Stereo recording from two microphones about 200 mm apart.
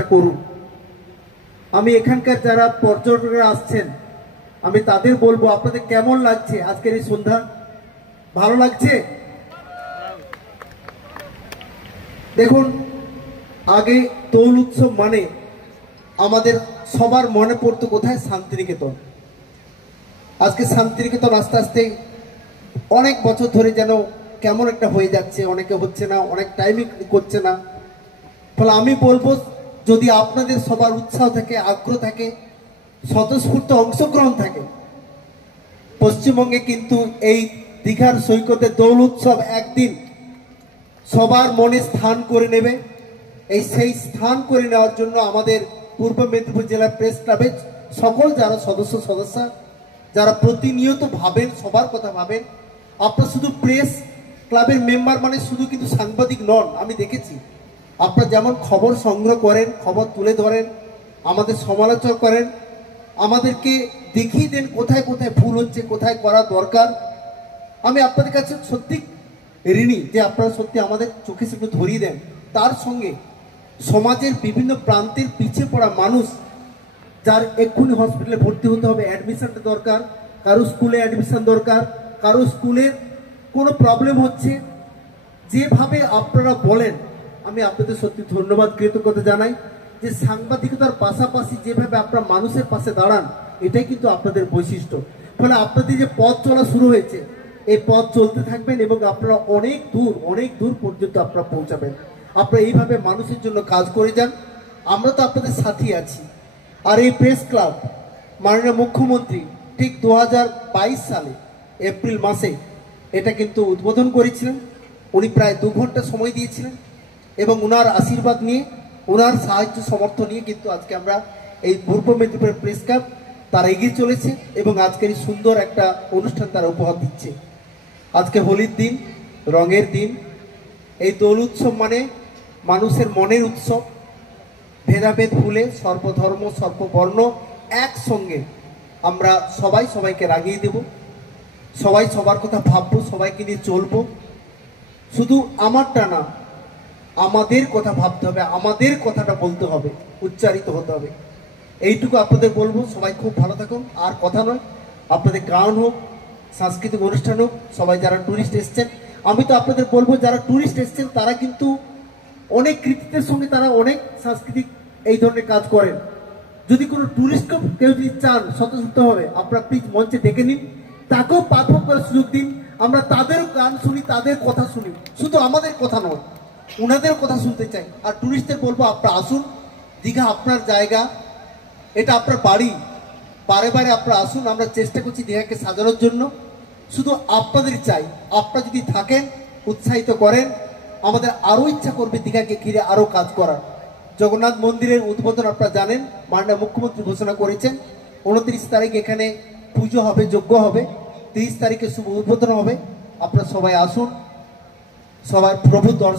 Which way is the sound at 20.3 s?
55° left (ahead or behind).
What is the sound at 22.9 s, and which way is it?
A man's voice, 55° left (ahead or behind).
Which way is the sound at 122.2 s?
55° left (ahead or behind).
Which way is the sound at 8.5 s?
55° left (ahead or behind).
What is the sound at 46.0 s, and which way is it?
A man's voice, 50° left (ahead or behind).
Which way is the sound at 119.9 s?
50° left (ahead or behind).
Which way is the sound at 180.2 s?
55° left (ahead or behind).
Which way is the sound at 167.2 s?
60° left (ahead or behind).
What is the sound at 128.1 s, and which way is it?
Speech, 55° left (ahead or behind).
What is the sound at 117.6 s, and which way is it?
Speech, 50° left (ahead or behind).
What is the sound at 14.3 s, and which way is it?
A man's voice, 60° left (ahead or behind).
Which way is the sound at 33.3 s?
55° left (ahead or behind).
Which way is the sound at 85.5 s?
65° left (ahead or behind).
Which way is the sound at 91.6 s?
65° left (ahead or behind).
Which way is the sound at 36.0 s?
55° left (ahead or behind).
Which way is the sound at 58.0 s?
55° left (ahead or behind).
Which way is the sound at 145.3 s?
55° left (ahead or behind).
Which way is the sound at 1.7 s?
65° left (ahead or behind).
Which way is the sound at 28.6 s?
55° left (ahead or behind).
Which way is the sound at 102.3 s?
65° left (ahead or behind).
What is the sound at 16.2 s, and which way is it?
A man's voice, 50° left (ahead or behind).